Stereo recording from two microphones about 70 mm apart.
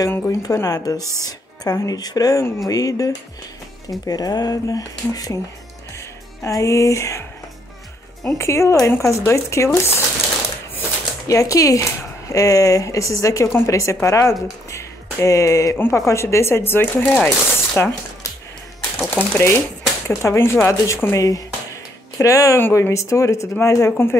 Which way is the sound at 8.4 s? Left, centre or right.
Left.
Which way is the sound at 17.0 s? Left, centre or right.
Centre.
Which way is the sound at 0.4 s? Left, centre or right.
Left.